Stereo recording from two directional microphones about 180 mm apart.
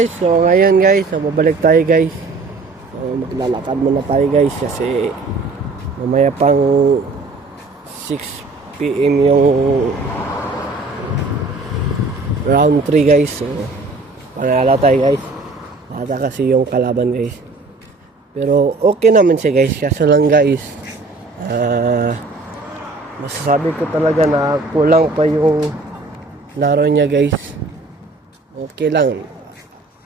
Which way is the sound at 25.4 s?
10° right (ahead or behind).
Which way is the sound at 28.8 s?
80° right.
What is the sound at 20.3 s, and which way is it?
Speech, 65° right (ahead or behind).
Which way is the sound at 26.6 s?
70° right (ahead or behind).